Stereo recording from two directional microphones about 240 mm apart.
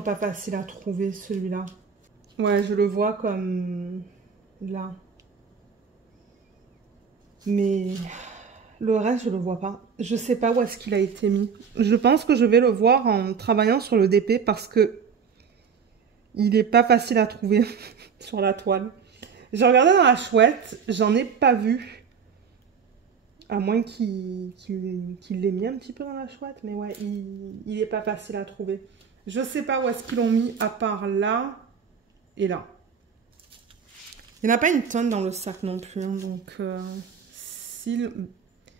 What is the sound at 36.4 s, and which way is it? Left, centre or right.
Speech, right.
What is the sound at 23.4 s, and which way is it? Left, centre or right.
Speech, right.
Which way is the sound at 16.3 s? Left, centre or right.
Right.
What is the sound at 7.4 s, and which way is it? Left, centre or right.
Speech, right.